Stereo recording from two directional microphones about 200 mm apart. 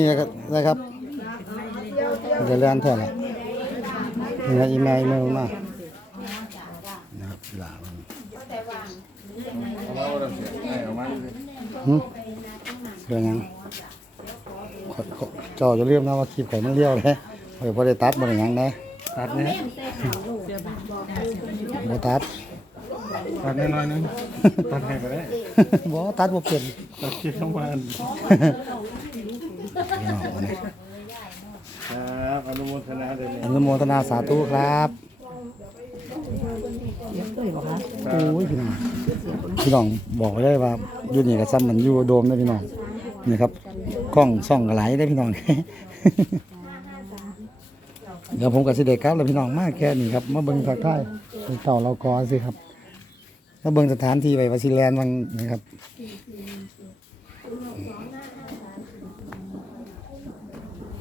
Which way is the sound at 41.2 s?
15° left (ahead or behind).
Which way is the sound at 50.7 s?
25° right (ahead or behind).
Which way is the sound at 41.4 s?
Centre (ahead or behind).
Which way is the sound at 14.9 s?
Centre (ahead or behind).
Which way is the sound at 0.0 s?
10° left (ahead or behind).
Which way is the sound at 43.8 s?
Centre (ahead or behind).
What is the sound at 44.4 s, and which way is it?
Speech, centre (ahead or behind).